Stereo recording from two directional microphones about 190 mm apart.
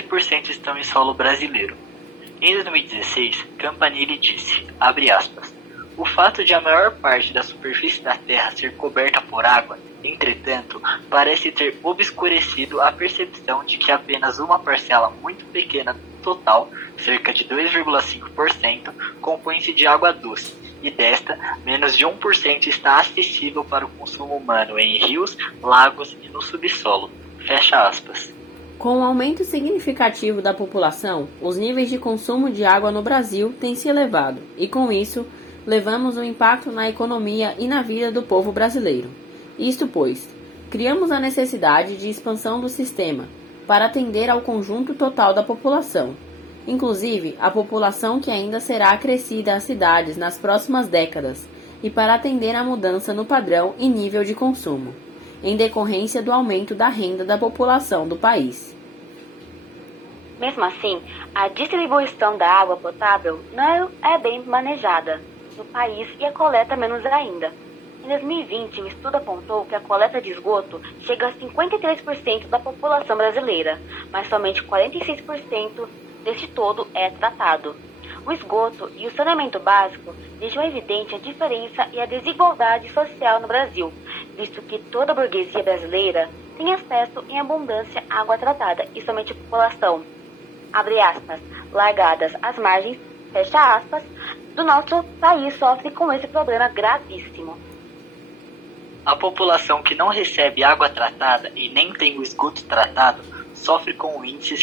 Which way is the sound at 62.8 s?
10° right (ahead or behind).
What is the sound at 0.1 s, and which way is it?
Speech, 10° right (ahead or behind).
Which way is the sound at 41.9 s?
15° left (ahead or behind).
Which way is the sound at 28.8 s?
15° left (ahead or behind).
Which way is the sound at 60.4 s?
10° right (ahead or behind).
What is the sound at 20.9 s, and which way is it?
Speech, 15° right (ahead or behind).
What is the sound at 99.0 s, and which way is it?
Speech, 10° right (ahead or behind).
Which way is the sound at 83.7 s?
10° right (ahead or behind).